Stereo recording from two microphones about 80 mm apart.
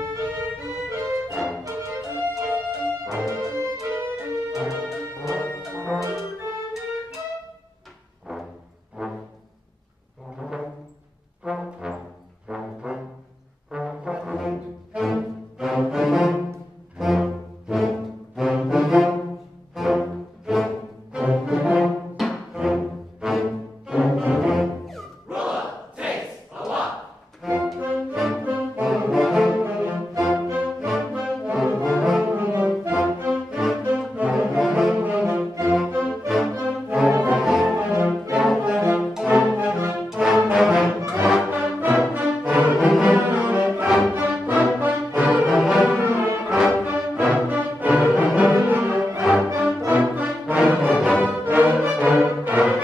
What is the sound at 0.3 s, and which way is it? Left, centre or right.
Music, right.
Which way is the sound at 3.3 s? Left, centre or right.
Right.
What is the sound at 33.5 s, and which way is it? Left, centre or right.
Music, centre.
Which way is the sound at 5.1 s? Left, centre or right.
Right.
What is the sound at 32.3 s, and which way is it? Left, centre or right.
Brass instrument, right.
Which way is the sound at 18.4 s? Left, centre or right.
Centre.